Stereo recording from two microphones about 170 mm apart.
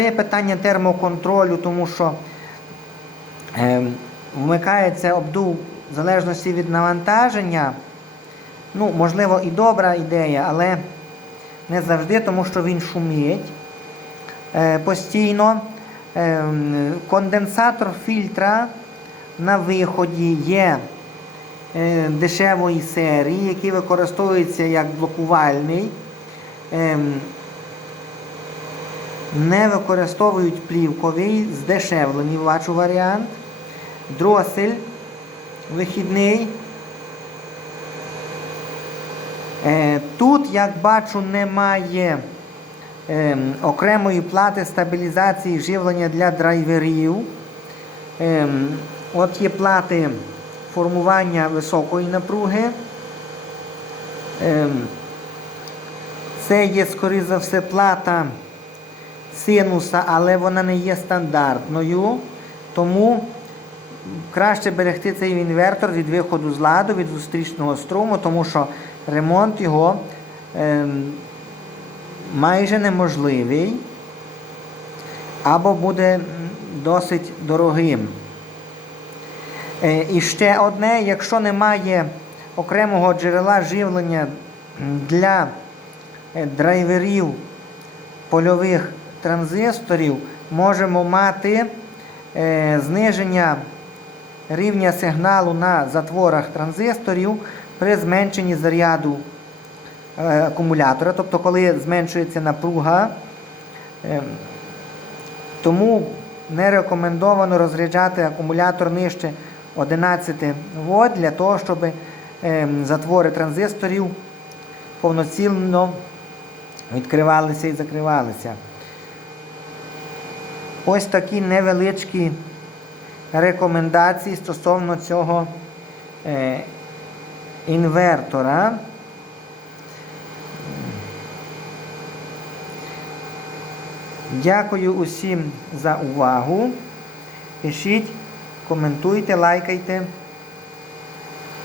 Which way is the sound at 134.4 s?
20° left (ahead or behind).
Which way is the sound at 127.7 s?
15° left (ahead or behind).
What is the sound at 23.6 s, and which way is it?
Speech, 20° left (ahead or behind).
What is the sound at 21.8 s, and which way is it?
A man's voice, 20° left (ahead or behind).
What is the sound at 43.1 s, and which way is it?
Speech, 15° left (ahead or behind).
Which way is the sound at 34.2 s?
20° left (ahead or behind).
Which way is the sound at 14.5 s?
15° left (ahead or behind).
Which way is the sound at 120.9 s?
15° left (ahead or behind).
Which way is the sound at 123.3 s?
15° left (ahead or behind).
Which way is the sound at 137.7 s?
15° left (ahead or behind).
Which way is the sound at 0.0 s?
20° left (ahead or behind).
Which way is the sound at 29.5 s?
20° left (ahead or behind).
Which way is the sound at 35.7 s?
20° left (ahead or behind).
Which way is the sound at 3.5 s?
20° left (ahead or behind).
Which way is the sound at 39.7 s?
15° left (ahead or behind).